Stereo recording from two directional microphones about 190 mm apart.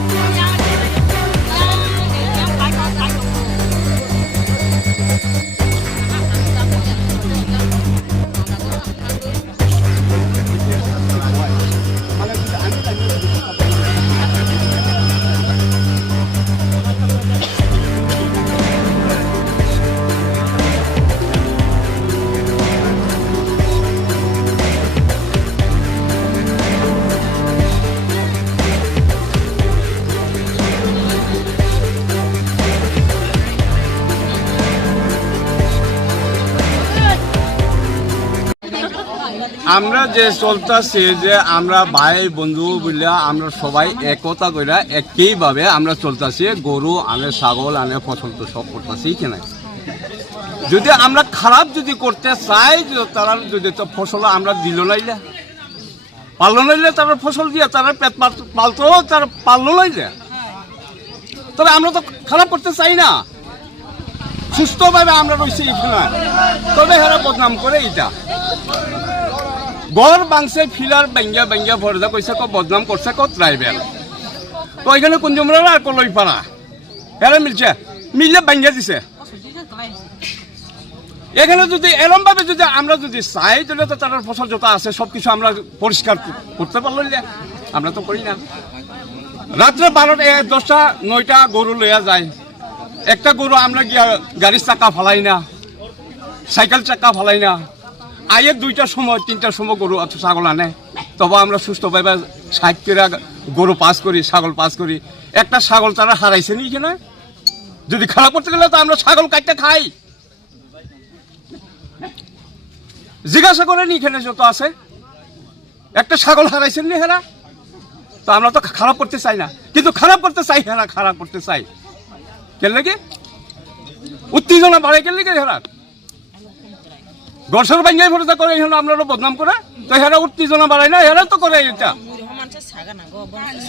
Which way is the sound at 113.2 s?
20° right (ahead or behind).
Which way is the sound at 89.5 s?
25° right (ahead or behind).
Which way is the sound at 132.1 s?
50° right (ahead or behind).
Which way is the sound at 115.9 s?
20° right (ahead or behind).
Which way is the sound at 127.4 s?
20° right (ahead or behind).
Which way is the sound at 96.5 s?
20° right (ahead or behind).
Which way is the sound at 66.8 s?
25° right (ahead or behind).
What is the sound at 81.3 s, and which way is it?
A man's voice, 25° right (ahead or behind).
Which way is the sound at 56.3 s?
15° right (ahead or behind).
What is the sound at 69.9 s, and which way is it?
A man's voice, 25° right (ahead or behind).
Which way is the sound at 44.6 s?
20° right (ahead or behind).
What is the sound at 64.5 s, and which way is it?
A man's voice, 20° right (ahead or behind).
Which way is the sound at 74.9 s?
15° right (ahead or behind).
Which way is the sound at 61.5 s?
20° right (ahead or behind).